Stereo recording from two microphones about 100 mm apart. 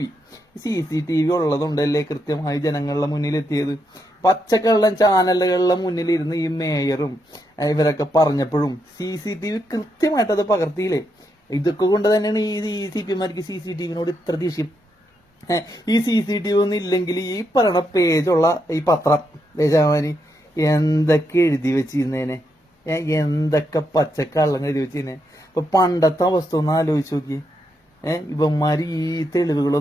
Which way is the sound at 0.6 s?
35° left (ahead or behind).